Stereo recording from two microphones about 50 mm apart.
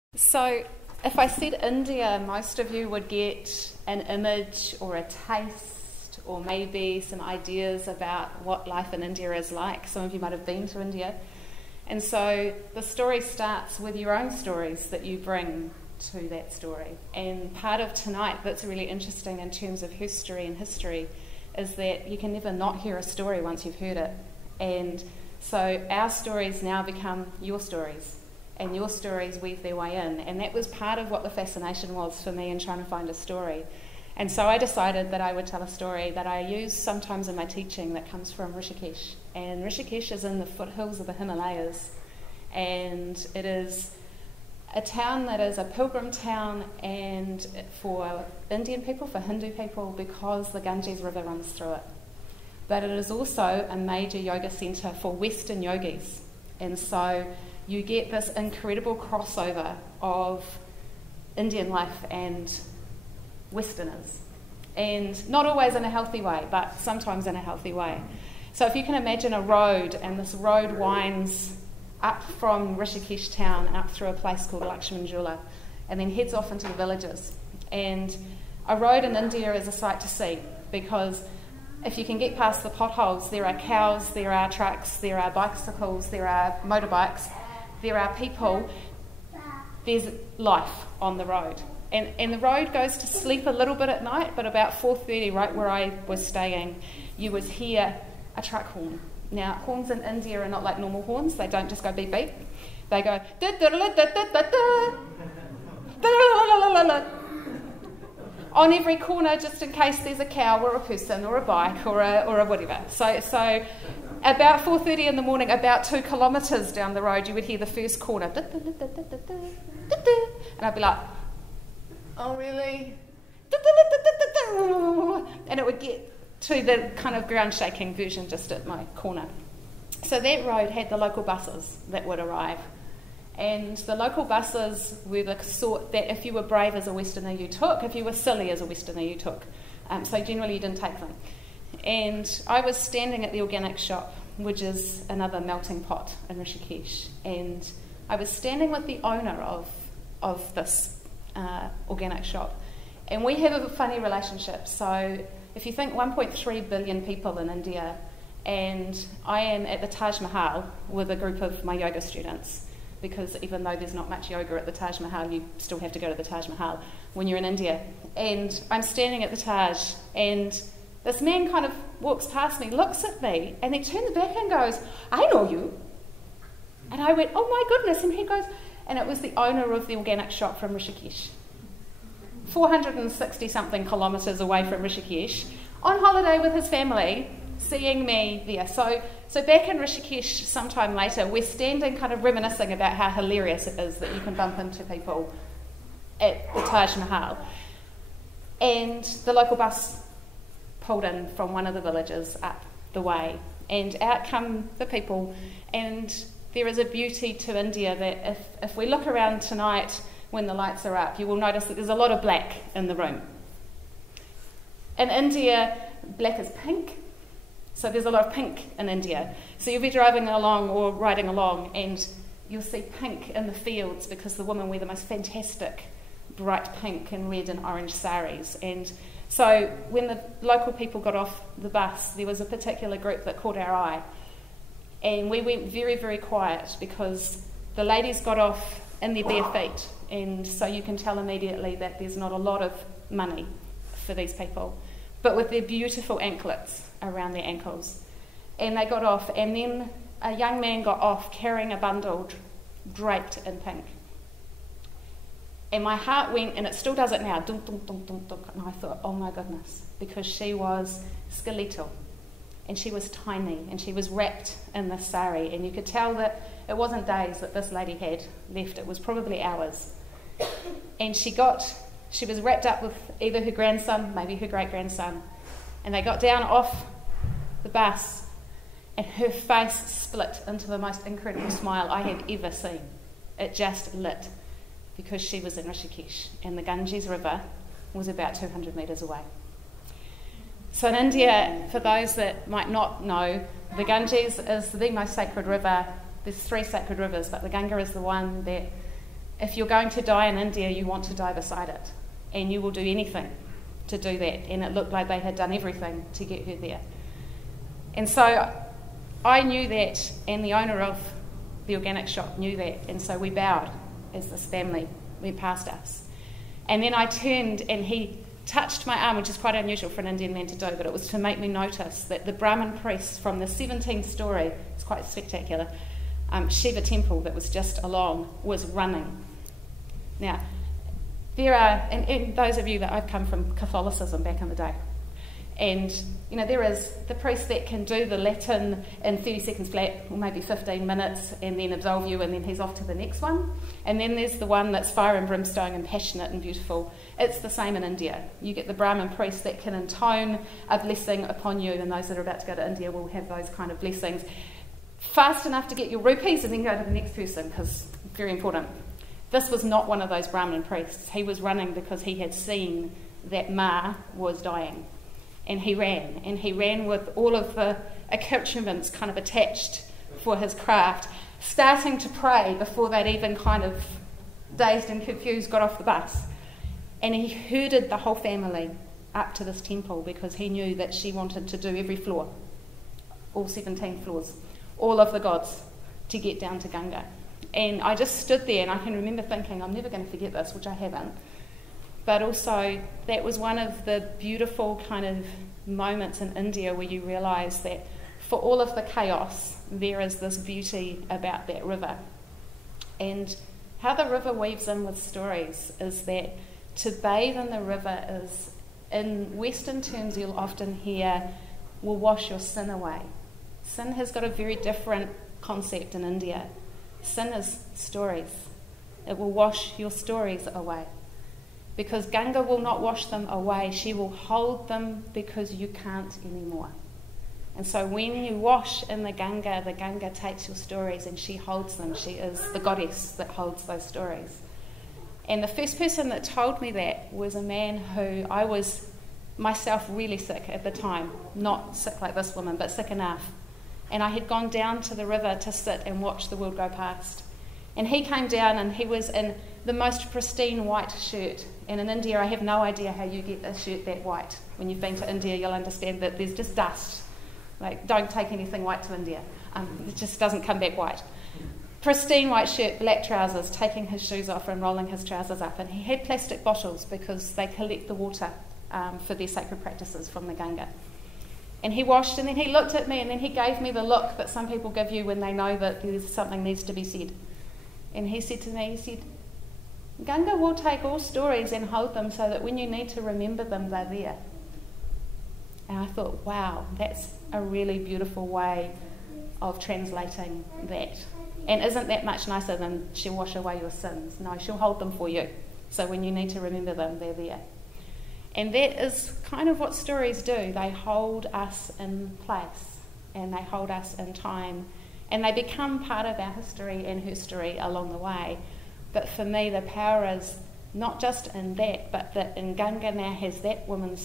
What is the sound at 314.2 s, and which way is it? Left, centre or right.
A woman's voice, right.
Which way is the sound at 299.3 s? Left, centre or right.
Centre.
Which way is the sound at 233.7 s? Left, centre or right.
Centre.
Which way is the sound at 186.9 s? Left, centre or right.
Centre.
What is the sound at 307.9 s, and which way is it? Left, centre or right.
A woman's voice, centre.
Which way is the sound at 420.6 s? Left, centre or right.
Centre.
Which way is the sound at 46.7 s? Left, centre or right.
Centre.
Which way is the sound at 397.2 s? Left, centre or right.
Centre.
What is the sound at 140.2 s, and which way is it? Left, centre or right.
A woman's voice, right.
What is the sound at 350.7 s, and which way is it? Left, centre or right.
A woman's voice, right.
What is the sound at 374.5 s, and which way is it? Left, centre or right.
A woman's voice, right.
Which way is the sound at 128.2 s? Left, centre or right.
Right.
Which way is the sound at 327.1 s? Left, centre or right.
Right.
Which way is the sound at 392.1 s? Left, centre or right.
Centre.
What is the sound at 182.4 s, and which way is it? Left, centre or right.
A woman's voice, right.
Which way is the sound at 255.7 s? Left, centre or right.
Centre.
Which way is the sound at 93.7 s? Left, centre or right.
Centre.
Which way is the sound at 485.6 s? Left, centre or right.
Centre.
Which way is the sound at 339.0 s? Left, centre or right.
Right.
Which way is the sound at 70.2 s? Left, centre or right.
Right.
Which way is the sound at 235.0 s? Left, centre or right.
Right.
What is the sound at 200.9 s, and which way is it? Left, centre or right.
A woman's voice, right.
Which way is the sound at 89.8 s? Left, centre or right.
Right.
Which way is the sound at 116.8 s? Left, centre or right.
Centre.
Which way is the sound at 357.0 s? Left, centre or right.
Right.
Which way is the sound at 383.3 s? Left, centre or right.
Right.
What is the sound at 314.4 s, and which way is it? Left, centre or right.
A woman's voice, centre.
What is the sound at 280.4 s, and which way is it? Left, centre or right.
A woman's voice, right.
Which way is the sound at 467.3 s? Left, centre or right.
Centre.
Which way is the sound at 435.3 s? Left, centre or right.
Centre.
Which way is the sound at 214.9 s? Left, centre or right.
Right.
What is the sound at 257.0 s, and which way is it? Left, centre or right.
A woman's voice, right.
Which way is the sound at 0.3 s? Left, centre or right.
Centre.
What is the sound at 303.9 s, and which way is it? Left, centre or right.
A woman's voice, centre.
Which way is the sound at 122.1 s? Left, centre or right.
Centre.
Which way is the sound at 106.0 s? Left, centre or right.
Right.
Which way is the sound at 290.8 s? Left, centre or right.
Centre.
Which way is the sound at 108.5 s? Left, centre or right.
Right.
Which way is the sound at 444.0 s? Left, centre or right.
Centre.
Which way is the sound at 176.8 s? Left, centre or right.
Right.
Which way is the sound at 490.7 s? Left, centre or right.
Centre.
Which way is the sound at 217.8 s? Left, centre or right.
Right.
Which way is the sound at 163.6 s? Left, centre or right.
Right.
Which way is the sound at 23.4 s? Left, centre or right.
Centre.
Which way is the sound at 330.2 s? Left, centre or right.
Centre.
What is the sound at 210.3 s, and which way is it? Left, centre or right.
A woman's voice, centre.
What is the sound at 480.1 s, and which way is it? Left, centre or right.
A woman's voice, right.